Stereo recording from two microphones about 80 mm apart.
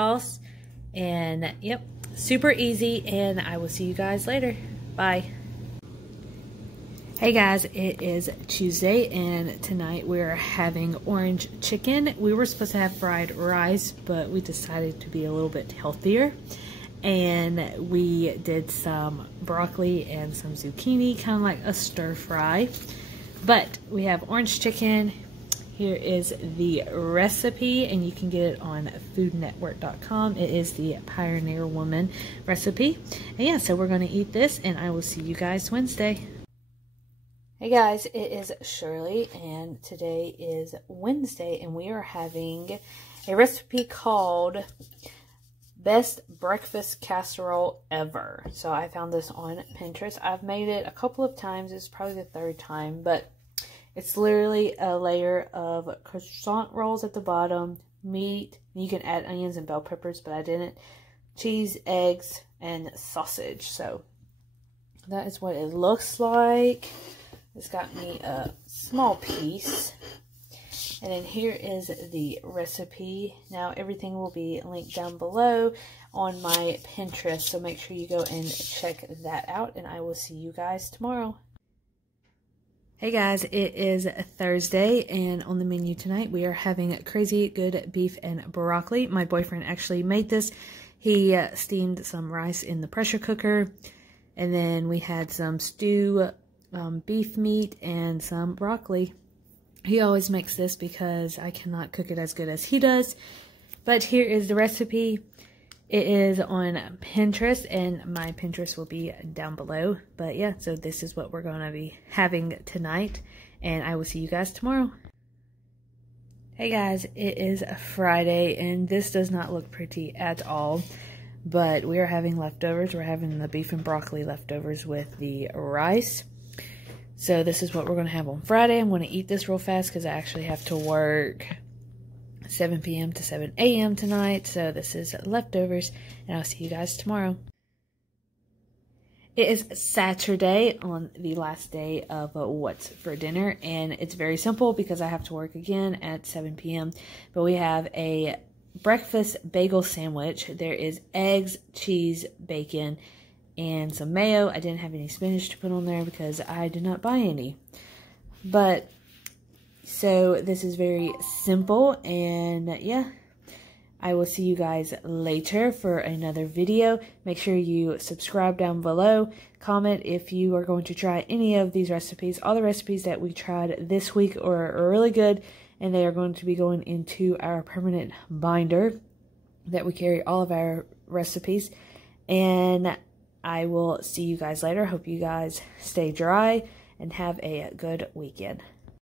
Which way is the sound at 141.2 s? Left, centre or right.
Right.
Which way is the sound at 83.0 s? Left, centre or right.
Right.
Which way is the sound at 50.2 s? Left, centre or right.
Right.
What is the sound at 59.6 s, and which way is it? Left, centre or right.
Speech, right.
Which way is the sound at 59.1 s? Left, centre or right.
Right.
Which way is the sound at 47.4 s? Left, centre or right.
Right.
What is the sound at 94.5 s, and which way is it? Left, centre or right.
Speech, right.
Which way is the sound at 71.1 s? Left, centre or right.
Right.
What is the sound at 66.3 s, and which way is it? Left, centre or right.
Speech, right.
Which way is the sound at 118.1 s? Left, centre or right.
Right.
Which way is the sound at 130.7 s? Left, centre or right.
Centre.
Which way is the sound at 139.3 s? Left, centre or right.
Centre.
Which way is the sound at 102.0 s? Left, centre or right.
Right.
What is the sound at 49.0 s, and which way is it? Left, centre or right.
Speech, right.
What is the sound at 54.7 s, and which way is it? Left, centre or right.
Speech, right.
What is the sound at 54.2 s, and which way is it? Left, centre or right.
Speech, right.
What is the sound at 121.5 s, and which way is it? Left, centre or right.
Speech, right.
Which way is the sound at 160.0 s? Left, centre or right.
Right.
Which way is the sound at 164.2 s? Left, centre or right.
Centre.